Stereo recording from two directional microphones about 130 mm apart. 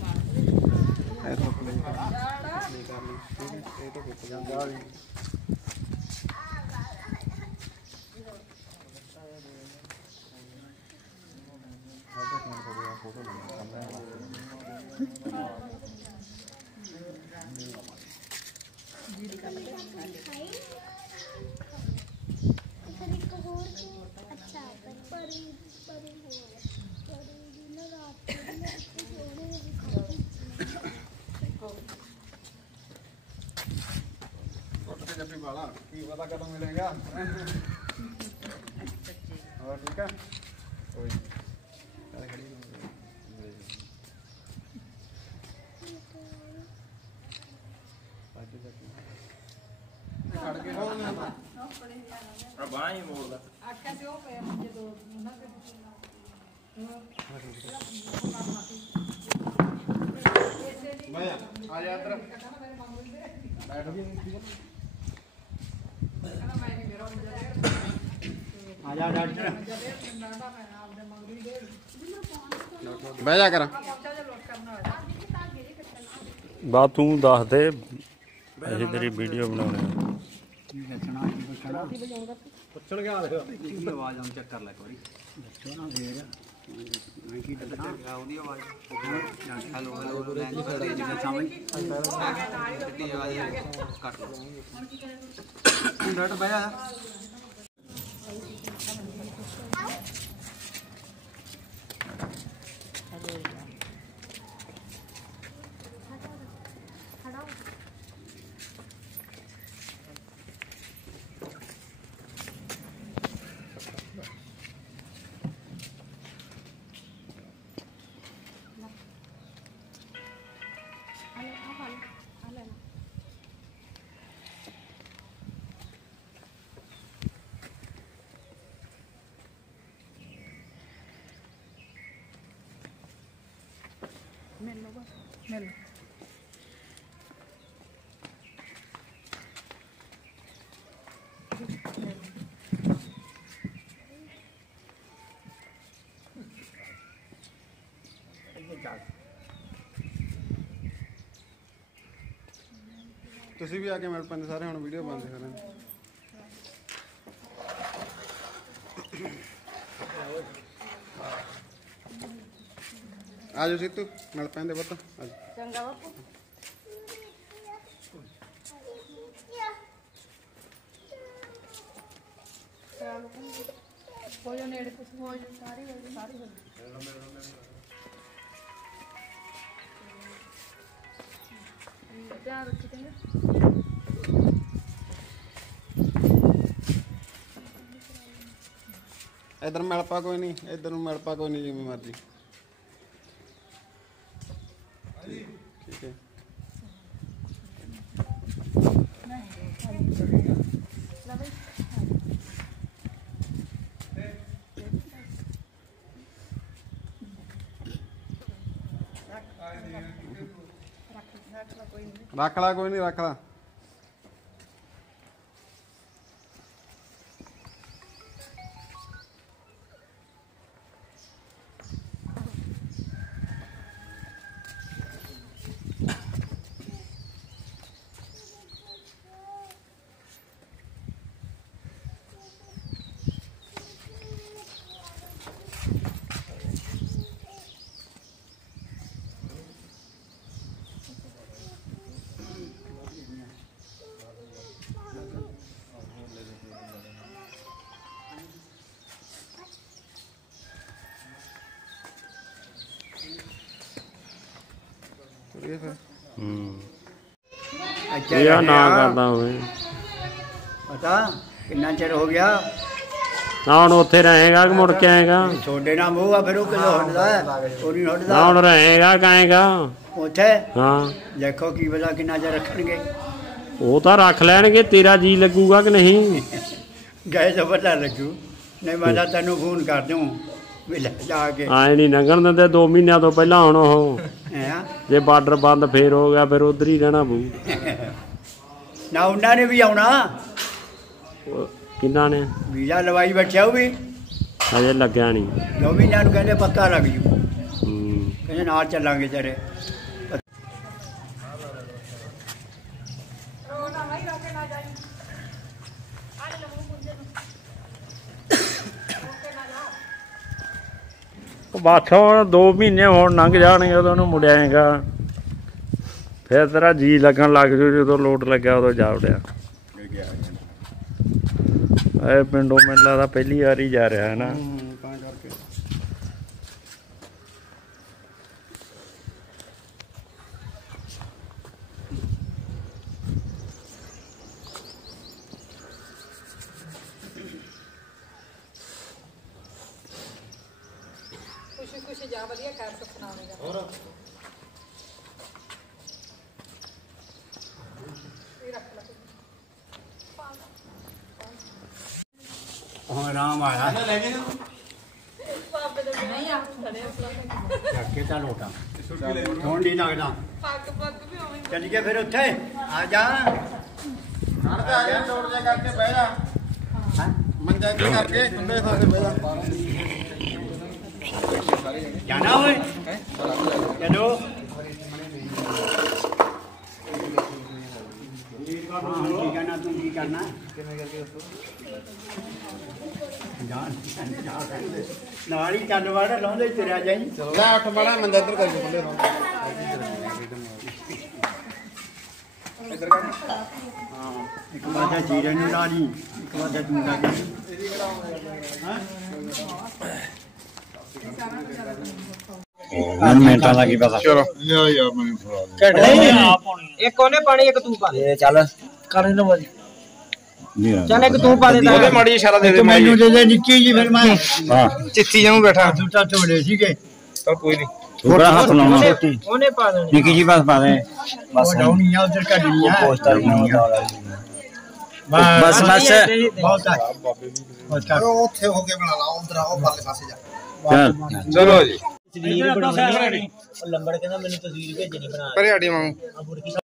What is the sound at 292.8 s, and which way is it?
A man's voice, 5° left (ahead or behind).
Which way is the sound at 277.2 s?
5° left (ahead or behind).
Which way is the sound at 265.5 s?
10° left (ahead or behind).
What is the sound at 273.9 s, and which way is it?
A man's voice, 40° left (ahead or behind).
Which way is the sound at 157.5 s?
30° right (ahead or behind).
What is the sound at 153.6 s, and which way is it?
A man's voice, centre (ahead or behind).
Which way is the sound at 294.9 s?
35° left (ahead or behind).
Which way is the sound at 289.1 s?
5° left (ahead or behind).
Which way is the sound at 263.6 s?
30° left (ahead or behind).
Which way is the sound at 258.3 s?
15° left (ahead or behind).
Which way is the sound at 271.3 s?
5° left (ahead or behind).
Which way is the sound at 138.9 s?
25° right (ahead or behind).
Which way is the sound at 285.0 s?
35° left (ahead or behind).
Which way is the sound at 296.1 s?
5° left (ahead or behind).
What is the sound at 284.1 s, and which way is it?
Speech, 5° left (ahead or behind).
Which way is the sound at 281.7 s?
40° left (ahead or behind).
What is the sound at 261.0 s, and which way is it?
Speech, 10° left (ahead or behind).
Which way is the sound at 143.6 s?
90° right.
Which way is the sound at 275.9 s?
35° left (ahead or behind).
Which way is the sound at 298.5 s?
5° left (ahead or behind).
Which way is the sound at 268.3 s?
40° left (ahead or behind).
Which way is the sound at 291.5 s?
35° left (ahead or behind).